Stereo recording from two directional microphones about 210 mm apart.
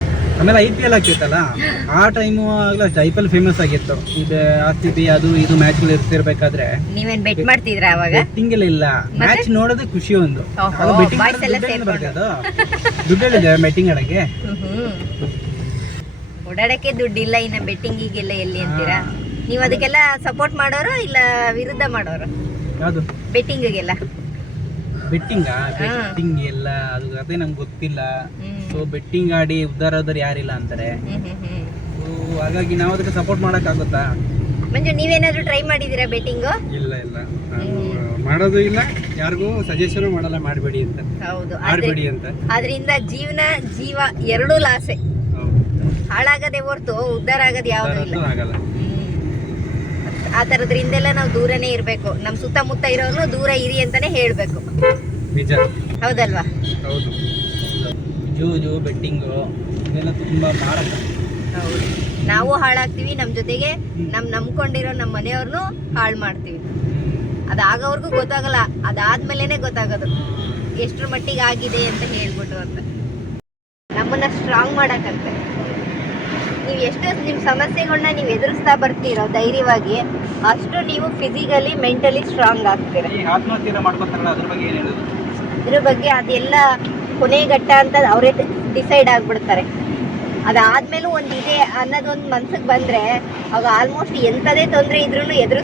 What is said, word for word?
ಆಮೇಲೆ I P L ಆಗ್ತಿತ್ತಲ್ಲ, ಆ time ಆಗಲೂ ಅಷ್ಟು ಐ ಪಿ ಎಲ್ ಫೇಮಸ್ ಆಗಿತ್ತು. ಇದು ಆರ್ ಸಿ ಬಿ ಅದು ಇದು ಮ್ಯಾಚ್ಗಳು ಇರ್ತಿರ್ಬೇಕಾದ್ರೆ ನೀವೇನ್ ಬೆಟ್ ಮಾಡ್ತಿದ್ರ ಅವಾಗ? ಬೆಟ್ಟಿಂಗ್ ಇಲ್ಲ, ಮ್ಯಾಚ್ ನೋಡೋದು ಖುಷಿ ಒಂದು. ದುಡ್ಡು ಹೇಳಿದೆ ಬೆಟ್ಟಿಂಗ್ ಆಡಕ್ಕೆ, ಓಡಾಡಕ್ಕೆ ದುಡ್ಡಿಲ್ಲ, ಇನ್ನ ಬೆಟ್ಟಿಂಗಿಗೆಲ್ಲ ಎಲ್ಲಿ ಅಂತೀರಾ ನೀವು? ಅದಕ್ಕೆಲ್ಲ ಸಪೋರ್ಟ್ ಮಾಡೋರು ಇಲ್ಲ ವಿರುದ್ಧ ಮಾಡೋರು? ಯಾವುದು ಬೆಟ್ಟಿಂಗಿಗೆಲ್ಲ? ಬೆಟ್ಟಿಂಗ್ ಬೆಟ್ಟಿಂಗ್ ಎಲ್ಲ ಅದು ಅದೇ ನಮ್ಗೆ ಗೊತ್ತಿಲ್ಲ. ಸೊ ಬೆಟ್ಟಿಂಗ್ ಆಡಿ ಉದ್ದಾರ ಆದವ್ರು ಯಾರಿಲ್ಲ ಅಂತಾರೆ. ಸೊ ಹಾಗಾಗಿ ನಾವು ಅದಕ್ಕೆ ಸಪೋರ್ಟ್ ಮಾಡಕ್ ಆಗುತ್ತಾ? ಮಂಜು, ನೀವೇನಾದ್ರೂ ಟ್ರೈ ಮಾಡಿದೀರಾ ಬೆಟ್ಟಿಂಗ್? ಇಲ್ಲ ಇಲ್ಲ, ಮಾಡೋದು ಇಲ್ಲ, ಯಾರಿಗೂ ಸಜೆಷನ್ ಮಾಡಲ್ಲ ಮಾಡಬೇಡಿ ಅಂತ. ಹೌದು, ಮಾಡಬೇಡಿ ಅಂತ. ಅದರಿಂದ ಜೀವನ ಜೀವ ಎರಡೂ ಲಾಸೆ, ಹಾಳಾಗದೆ ಹೊರತು ಉದ್ದಾರ ಆಗೋದು ಯಾವ್ದು ಆಗಲ್ಲ. ಆ ತರದ್ರಿಂದೆಲ್ಲ ನಾವು ದೂರನೇ ಇರ್ಬೇಕು. ನಮ್ ಸುತ್ತಮುತ್ತ ಇರೋನು ದೂರ ಇರಿ ಅಂತಾನೆ ಹೇಳ್ಬೇಕು. ನಿಜ, ಹೌದಲ್ವಾ? ಹೌದು. ಜೂಜು ಬೆಟ್ಟಿಂಗು ಇದೆಲ್ಲ ತುಂಬಾ ಮಾರಕ. ಹೌದು, ನಾವು ಹಾಳಾಗ್ತೀವಿ, ನಮ್ ಜೊತೆಗೆ ನಮ್ ನಂಬ್ಕೊಂಡಿರೋ ನಮ್ಮ ಮನೆಯವ್ರನ್ನು ಹಾಳು ಮಾಡ್ತೀವಿ. ಅದಾಗೋವರೆಗೂ ಗೊತ್ತಾಗಲ್ಲ, ಅದಾದ್ಮೇಲೆನೆ ಗೊತ್ತಾಗೋದು ಎಷ್ಟ್ರ ಮಟ್ಟಿಗೆ ಆಗಿದೆ ಅಂತ ಹೇಳ್ಬಿಟ್ಟು ಅಂತ. ನಮ್ಮನ್ನ ಸ್ಟ್ರಾಂಗ್ ಮಾಡಕಂತೆ. ನೀವು ಎಷ್ಟು ನಿಮ್ಮ ಸಮಸ್ಯೆಗಳನ್ನ ನೀವು ಎದುರಿಸ್ತಾ ಬರ್ತೀರೋ ಧೈರ್ಯವಾಗಿ, ಅಷ್ಟು ನೀವು ಫಿಸಿಕಲಿ ಮೆಂಟಲಿ ಸ್ಟ್ರಾಂಗ್ ಆಗ್ತೀರ. ಇದ್ರ ಬಗ್ಗೆ ಅದೆಲ್ಲ ಕೊನೆಗಟ್ಟ ಅಂತ ಅವರೇ ಡಿಸೈಡ್ ಆಗ್ಬಿಡ್ತಾರೆ. ಅದಾದ್ಮೇಲೂ ಒಂದು ಇದೆ ಅನ್ನೋದೊಂದು ಮನ್ಸಿಗೆ ಬಂದ್ರೆ ಆಗ ಆಲ್ಮೋಸ್ಟ್ ಎಂಥದೇ ತೊಂದರೆ ಇದ್ರೂ ಎದುರು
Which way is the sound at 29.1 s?
45° right (ahead or behind).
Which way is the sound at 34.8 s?
Centre (ahead or behind).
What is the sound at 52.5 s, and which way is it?
Speech, centre (ahead or behind).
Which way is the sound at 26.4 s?
45° right (ahead or behind).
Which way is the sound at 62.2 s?
10° right (ahead or behind).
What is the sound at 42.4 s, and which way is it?
Speech, centre (ahead or behind).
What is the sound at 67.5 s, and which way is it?
Speech, 15° right (ahead or behind).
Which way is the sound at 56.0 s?
Centre (ahead or behind).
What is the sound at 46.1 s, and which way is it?
Speech, centre (ahead or behind).